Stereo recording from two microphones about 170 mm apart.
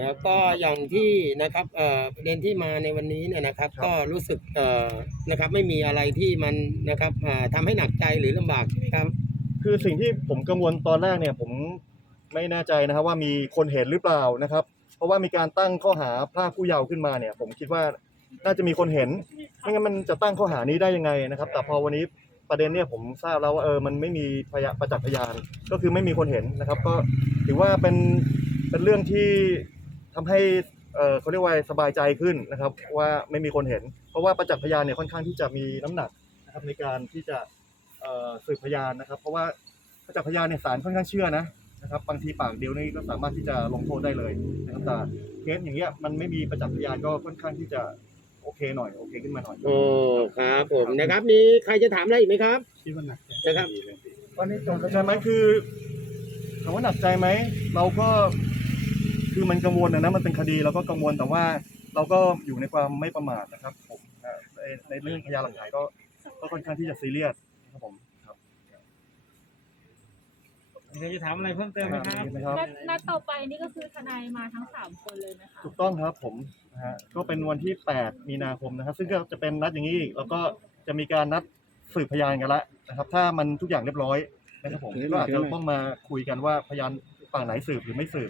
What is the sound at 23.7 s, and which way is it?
Speech, 20° left (ahead or behind).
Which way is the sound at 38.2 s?
5° left (ahead or behind).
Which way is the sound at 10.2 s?
5° left (ahead or behind).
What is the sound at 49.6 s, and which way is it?
Speech, 90° right.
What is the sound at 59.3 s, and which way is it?
Speech, 15° left (ahead or behind).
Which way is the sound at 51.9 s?
80° right.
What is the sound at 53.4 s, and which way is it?
Speech, 60° right (ahead or behind).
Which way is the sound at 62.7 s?
25° left (ahead or behind).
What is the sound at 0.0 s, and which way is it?
Speech, 40° right (ahead or behind).